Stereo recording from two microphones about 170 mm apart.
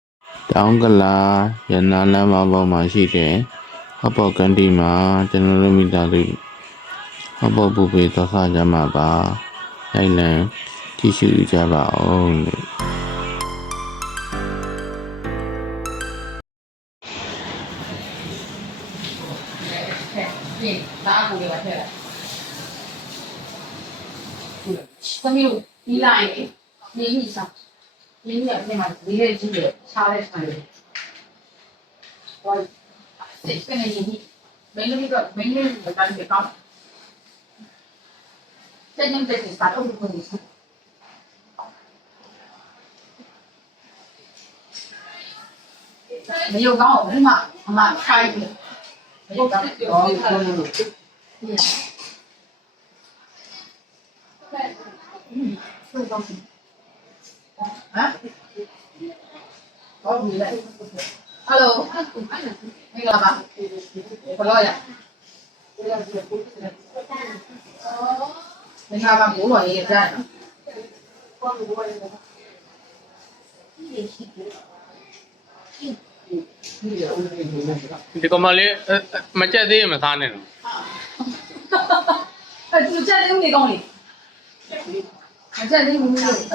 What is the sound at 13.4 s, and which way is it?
Music, centre (ahead or behind).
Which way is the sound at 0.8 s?
25° left (ahead or behind).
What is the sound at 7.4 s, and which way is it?
Speech, 20° left (ahead or behind).